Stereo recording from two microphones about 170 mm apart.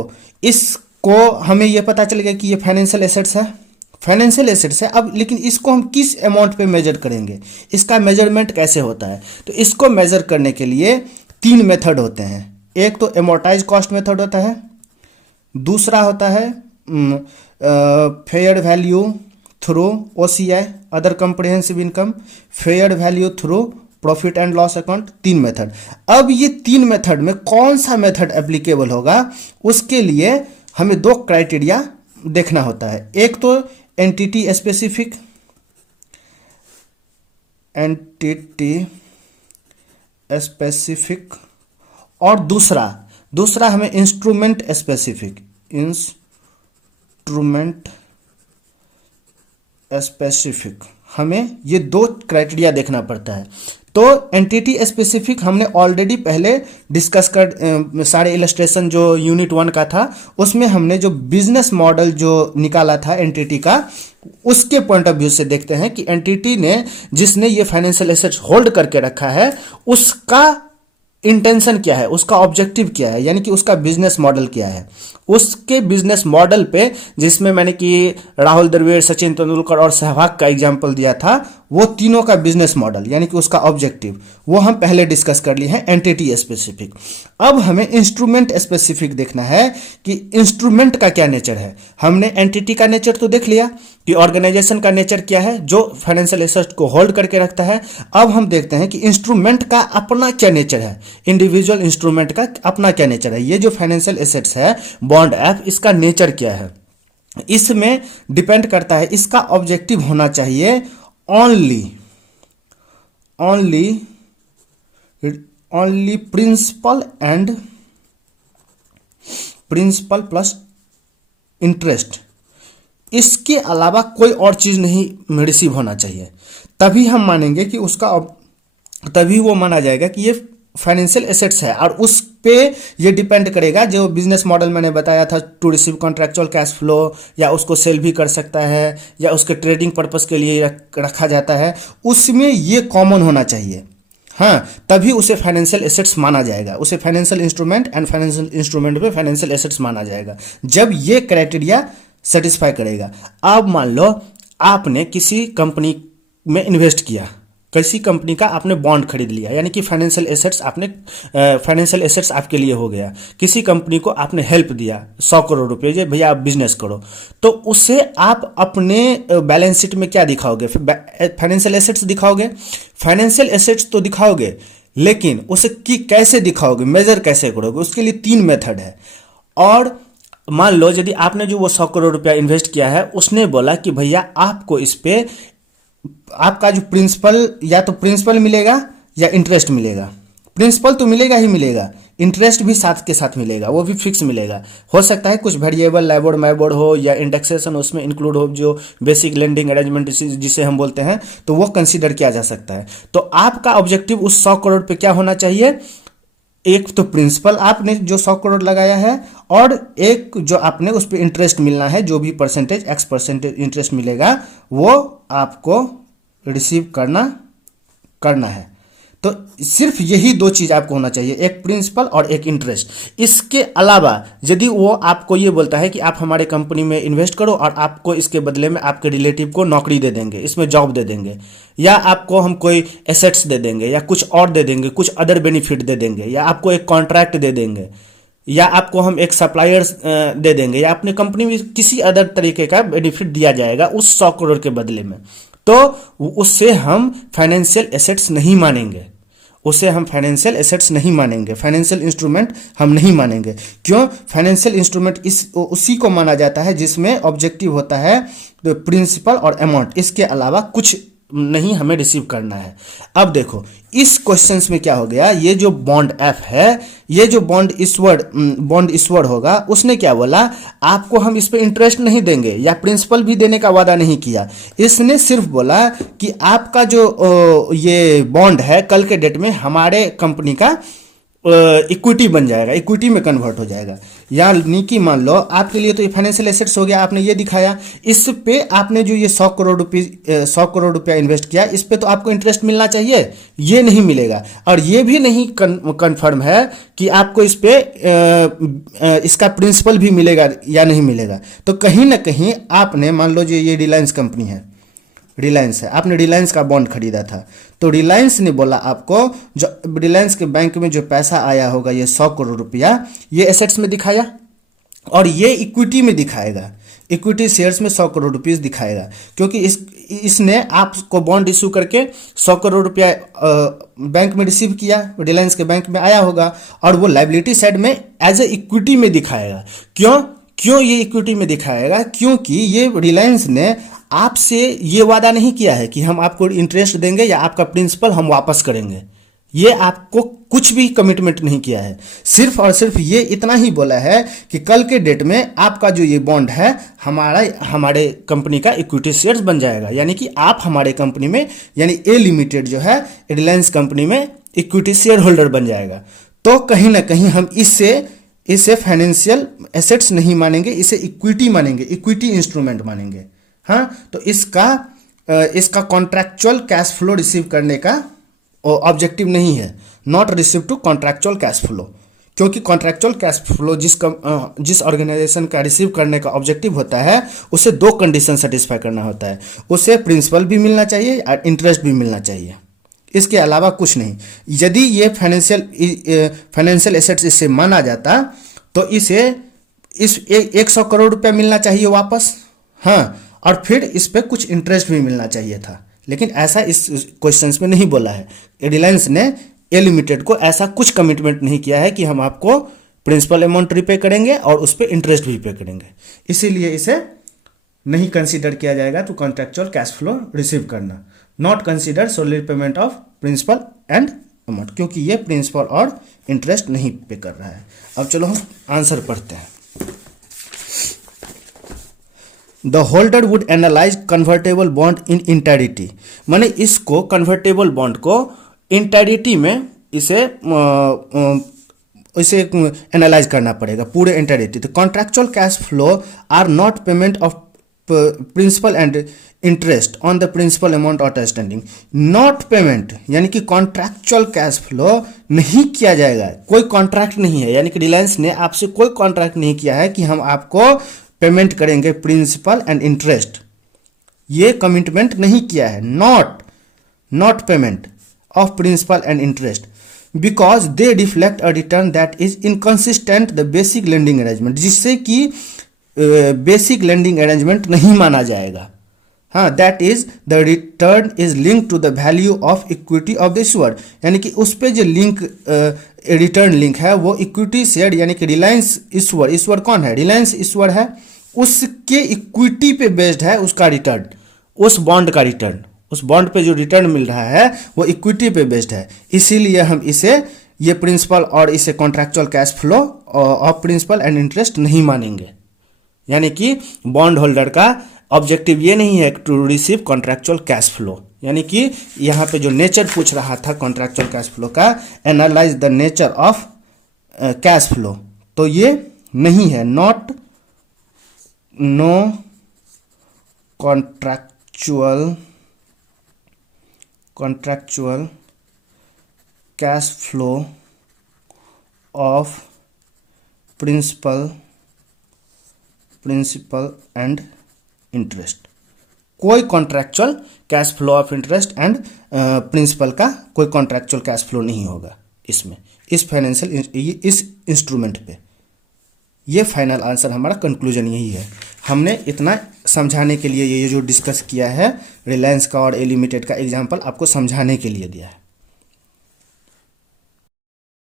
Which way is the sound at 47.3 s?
40° right (ahead or behind).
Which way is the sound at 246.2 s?
35° right (ahead or behind).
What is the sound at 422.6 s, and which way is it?
Speech, 50° right (ahead or behind).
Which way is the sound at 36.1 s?
40° right (ahead or behind).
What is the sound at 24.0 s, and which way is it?
Speech, 40° right (ahead or behind).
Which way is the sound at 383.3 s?
40° right (ahead or behind).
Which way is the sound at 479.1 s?
45° right (ahead or behind).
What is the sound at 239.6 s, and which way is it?
A man's voice, 40° right (ahead or behind).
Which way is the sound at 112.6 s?
40° right (ahead or behind).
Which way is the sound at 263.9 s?
35° right (ahead or behind).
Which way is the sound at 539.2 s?
45° right (ahead or behind).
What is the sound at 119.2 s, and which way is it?
Sniff, 40° right (ahead or behind).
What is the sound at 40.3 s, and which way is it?
Speech, 40° right (ahead or behind).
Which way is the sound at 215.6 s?
35° right (ahead or behind).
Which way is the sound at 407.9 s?
75° right (ahead or behind).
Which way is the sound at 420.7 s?
60° right (ahead or behind).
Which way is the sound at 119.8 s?
40° right (ahead or behind).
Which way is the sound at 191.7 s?
40° right (ahead or behind).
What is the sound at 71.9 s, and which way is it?
Speech, 30° right (ahead or behind).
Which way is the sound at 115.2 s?
40° right (ahead or behind).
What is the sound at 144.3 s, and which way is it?
Speech, 45° right (ahead or behind).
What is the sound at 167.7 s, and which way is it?
Speech, 30° right (ahead or behind).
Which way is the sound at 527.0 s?
40° right (ahead or behind).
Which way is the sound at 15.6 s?
40° right (ahead or behind).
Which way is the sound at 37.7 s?
45° right (ahead or behind).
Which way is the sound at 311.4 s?
45° right (ahead or behind).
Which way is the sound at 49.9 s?
40° right (ahead or behind).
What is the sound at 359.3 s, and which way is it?
Speech, 45° right (ahead or behind).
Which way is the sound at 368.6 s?
50° right (ahead or behind).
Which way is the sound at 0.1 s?
45° right (ahead or behind).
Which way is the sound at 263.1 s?
45° right (ahead or behind).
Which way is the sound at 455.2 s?
50° right (ahead or behind).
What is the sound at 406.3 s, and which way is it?
Speech, 70° right (ahead or behind).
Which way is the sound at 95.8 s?
35° right (ahead or behind).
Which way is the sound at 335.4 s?
40° right (ahead or behind).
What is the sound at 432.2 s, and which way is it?
Speech, 45° right (ahead or behind).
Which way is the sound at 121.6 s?
35° right (ahead or behind).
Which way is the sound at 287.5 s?
40° right (ahead or behind).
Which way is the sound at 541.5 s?
60° right (ahead or behind).